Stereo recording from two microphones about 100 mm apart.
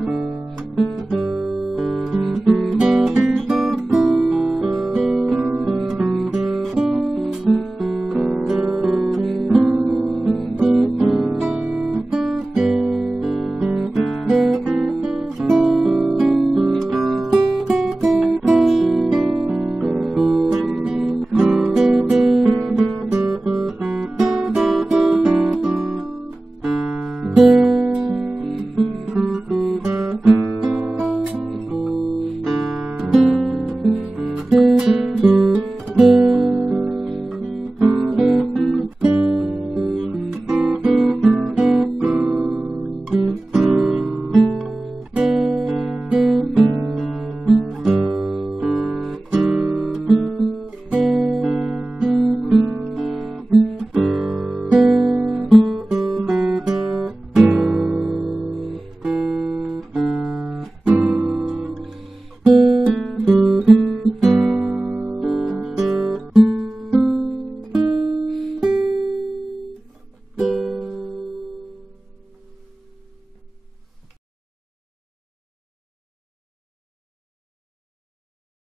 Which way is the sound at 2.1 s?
Centre (ahead or behind).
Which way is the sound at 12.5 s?
5° right (ahead or behind).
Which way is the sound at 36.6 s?
20° right (ahead or behind).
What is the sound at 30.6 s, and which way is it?
Music, 5° right (ahead or behind).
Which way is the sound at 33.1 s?
Centre (ahead or behind).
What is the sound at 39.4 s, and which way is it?
Guitar, centre (ahead or behind).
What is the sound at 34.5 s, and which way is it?
Guitar, centre (ahead or behind).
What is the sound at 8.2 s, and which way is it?
Guitar, 5° right (ahead or behind).